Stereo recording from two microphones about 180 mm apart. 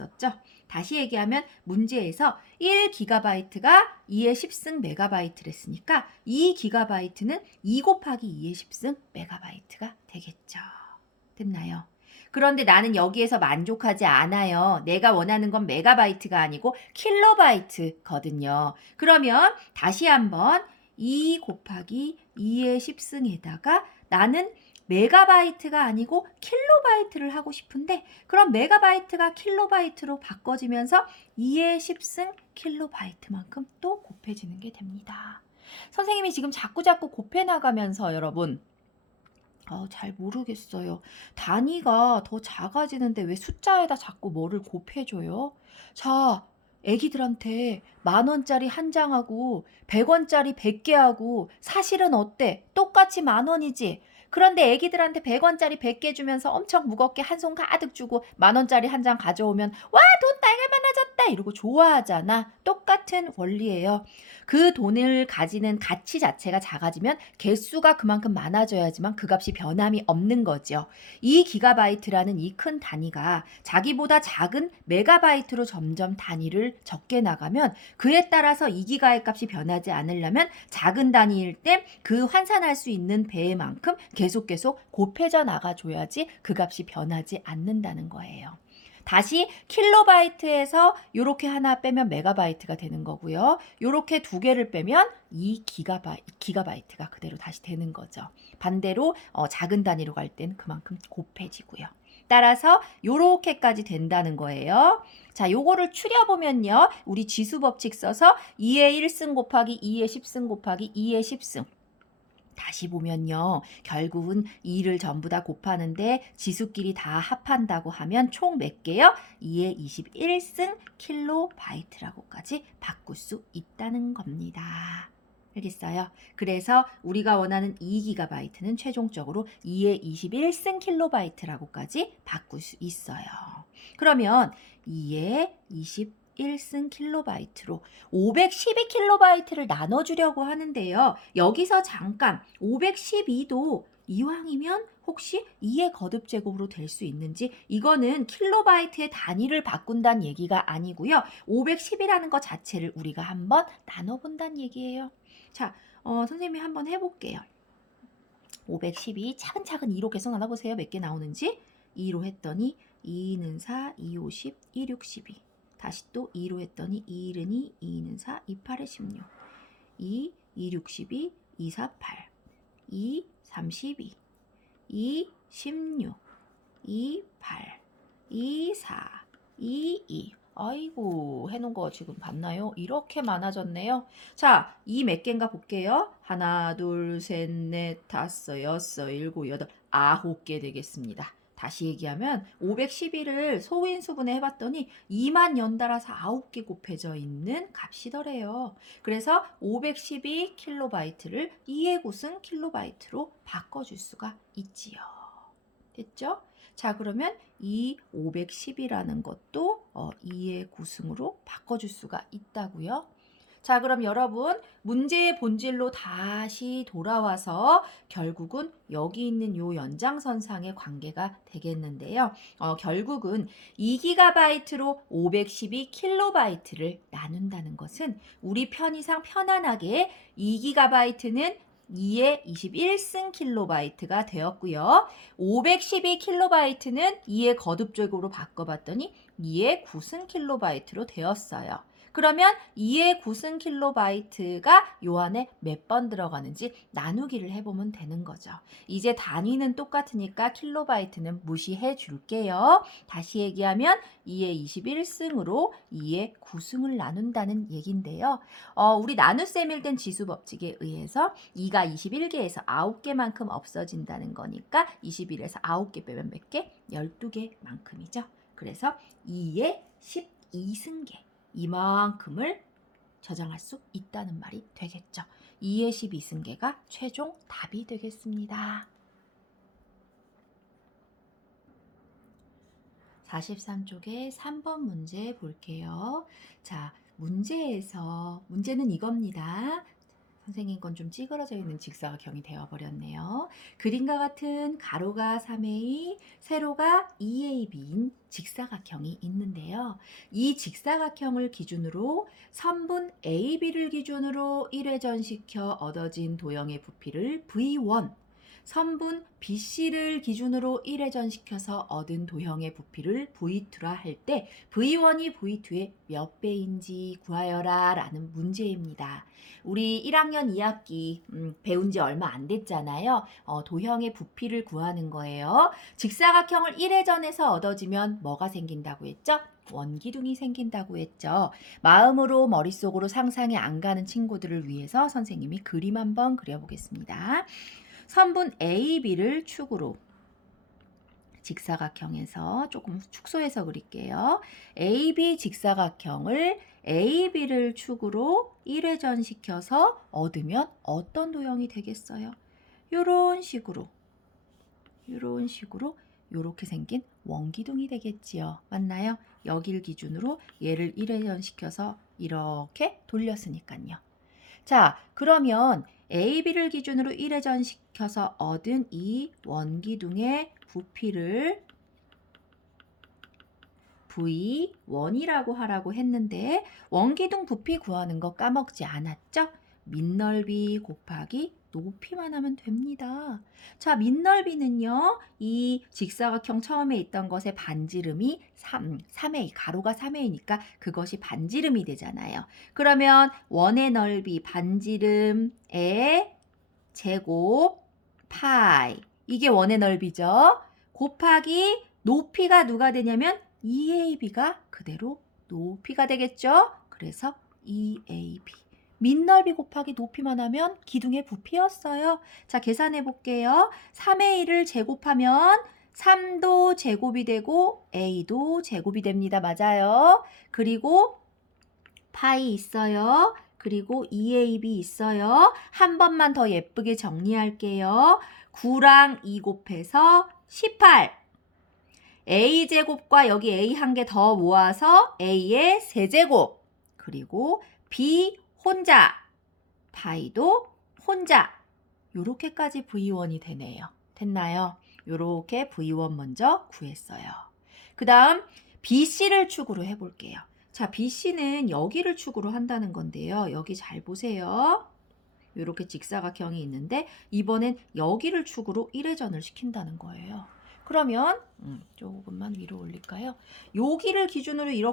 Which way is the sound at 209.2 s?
45° left (ahead or behind).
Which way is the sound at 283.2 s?
25° left (ahead or behind).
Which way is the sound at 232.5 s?
35° left (ahead or behind).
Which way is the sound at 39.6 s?
45° left (ahead or behind).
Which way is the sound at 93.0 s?
40° left (ahead or behind).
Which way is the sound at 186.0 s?
40° left (ahead or behind).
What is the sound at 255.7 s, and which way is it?
Speech, 30° left (ahead or behind).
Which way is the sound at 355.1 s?
55° left (ahead or behind).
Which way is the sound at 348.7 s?
55° left (ahead or behind).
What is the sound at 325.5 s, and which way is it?
A woman's voice, 45° left (ahead or behind).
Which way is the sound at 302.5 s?
50° left (ahead or behind).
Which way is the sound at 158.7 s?
40° left (ahead or behind).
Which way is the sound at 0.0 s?
50° left (ahead or behind).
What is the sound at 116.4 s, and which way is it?
A woman's voice, 45° left (ahead or behind).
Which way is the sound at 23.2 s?
45° left (ahead or behind).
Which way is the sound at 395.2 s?
50° left (ahead or behind).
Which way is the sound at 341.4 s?
55° left (ahead or behind).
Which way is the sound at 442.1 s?
50° left (ahead or behind).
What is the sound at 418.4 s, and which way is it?
A woman's voice, 50° left (ahead or behind).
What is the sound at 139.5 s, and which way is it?
Speech, 30° left (ahead or behind).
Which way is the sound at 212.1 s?
25° left (ahead or behind).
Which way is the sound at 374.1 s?
60° left (ahead or behind).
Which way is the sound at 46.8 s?
45° left (ahead or behind).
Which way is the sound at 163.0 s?
45° left (ahead or behind).